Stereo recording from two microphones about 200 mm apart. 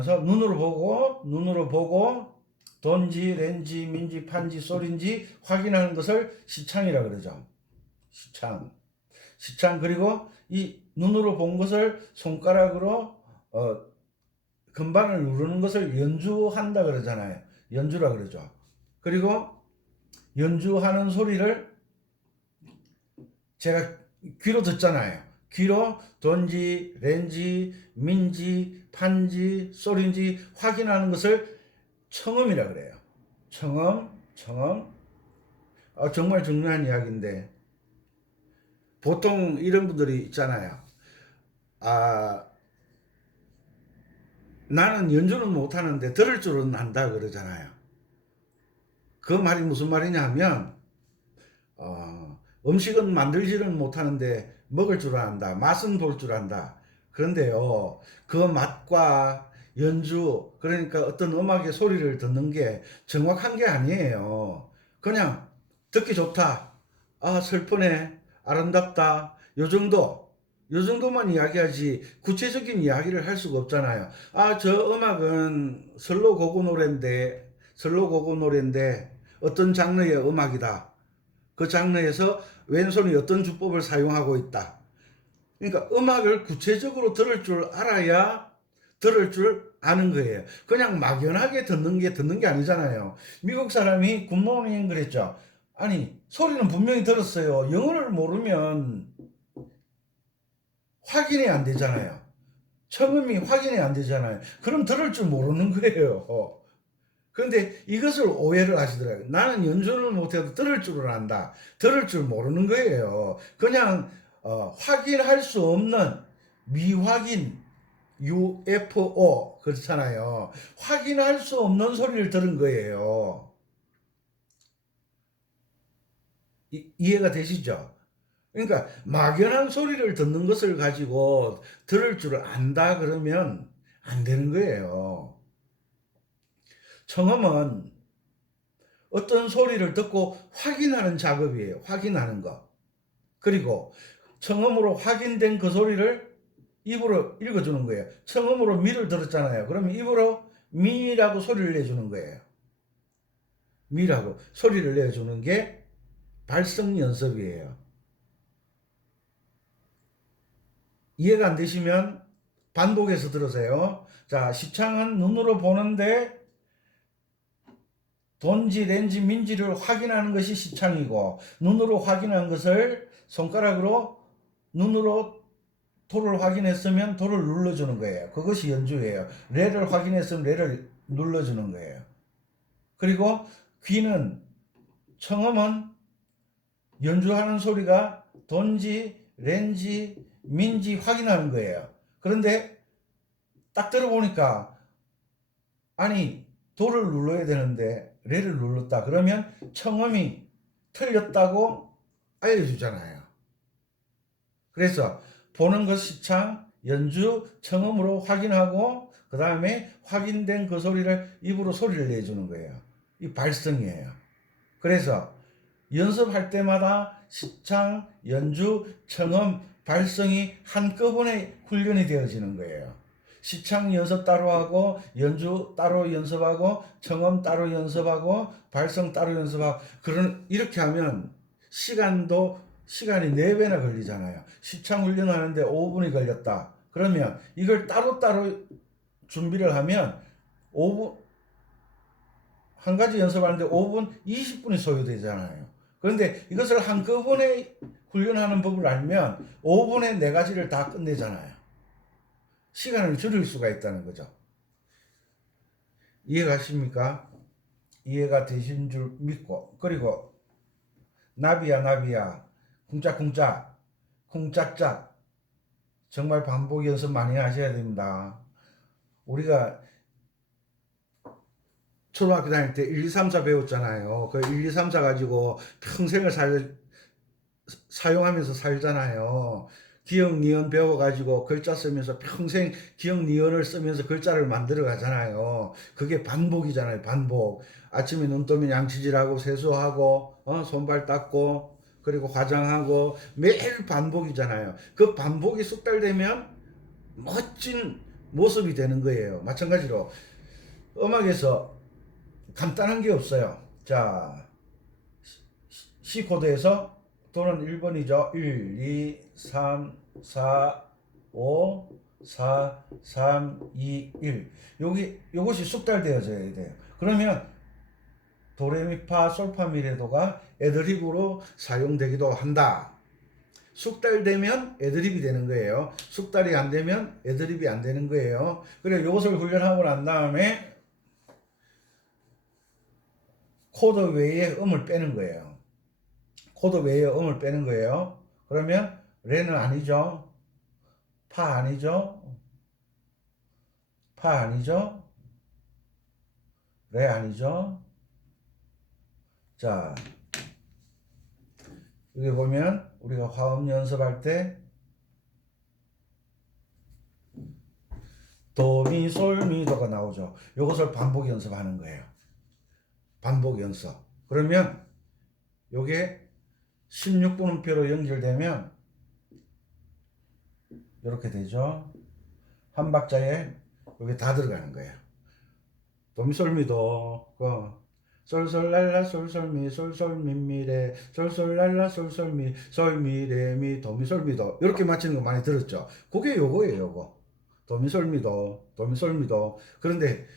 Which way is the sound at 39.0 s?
50° right (ahead or behind).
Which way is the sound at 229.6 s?
45° right (ahead or behind).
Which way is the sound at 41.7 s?
55° right (ahead or behind).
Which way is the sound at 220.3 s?
45° right (ahead or behind).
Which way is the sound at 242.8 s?
45° right (ahead or behind).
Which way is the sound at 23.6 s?
45° right (ahead or behind).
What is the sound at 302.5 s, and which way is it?
Speech, 45° right (ahead or behind).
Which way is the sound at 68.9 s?
50° right (ahead or behind).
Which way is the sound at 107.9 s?
45° right (ahead or behind).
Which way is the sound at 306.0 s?
45° right (ahead or behind).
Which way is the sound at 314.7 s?
45° right (ahead or behind).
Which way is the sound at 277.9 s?
50° right (ahead or behind).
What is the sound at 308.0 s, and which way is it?
Speech, 45° right (ahead or behind).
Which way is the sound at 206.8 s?
45° right (ahead or behind).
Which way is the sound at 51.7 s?
50° right (ahead or behind).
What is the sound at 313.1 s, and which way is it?
Speech, 40° right (ahead or behind).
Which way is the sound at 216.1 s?
45° right (ahead or behind).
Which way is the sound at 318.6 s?
40° right (ahead or behind).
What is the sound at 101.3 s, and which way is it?
Speech, 45° right (ahead or behind).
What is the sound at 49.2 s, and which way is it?
A man's voice, 55° right (ahead or behind).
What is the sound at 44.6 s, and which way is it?
Speech, 55° right (ahead or behind).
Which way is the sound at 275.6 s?
50° right (ahead or behind).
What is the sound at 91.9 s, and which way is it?
Speech, 50° right (ahead or behind).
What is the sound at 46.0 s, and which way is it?
A man's voice, 55° right (ahead or behind).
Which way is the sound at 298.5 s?
50° right (ahead or behind).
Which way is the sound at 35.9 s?
45° right (ahead or behind).